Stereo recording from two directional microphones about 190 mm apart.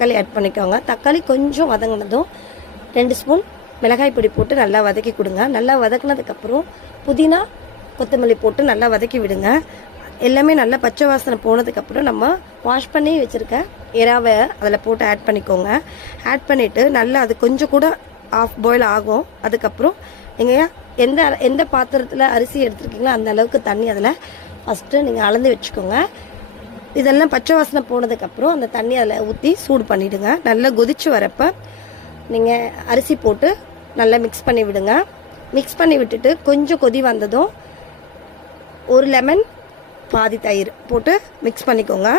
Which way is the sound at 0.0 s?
45° left (ahead or behind).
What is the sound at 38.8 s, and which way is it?
Speech, 40° left (ahead or behind).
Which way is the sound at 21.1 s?
40° left (ahead or behind).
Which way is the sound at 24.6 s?
35° left (ahead or behind).